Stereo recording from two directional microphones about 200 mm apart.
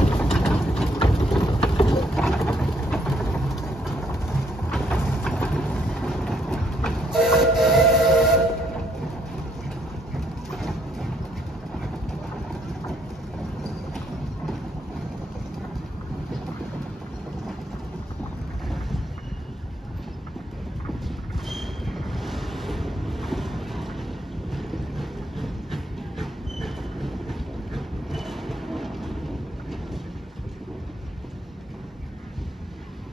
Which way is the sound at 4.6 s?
Centre (ahead or behind).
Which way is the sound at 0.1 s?
5° left (ahead or behind).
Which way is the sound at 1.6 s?
25° left (ahead or behind).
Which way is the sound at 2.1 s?
Centre (ahead or behind).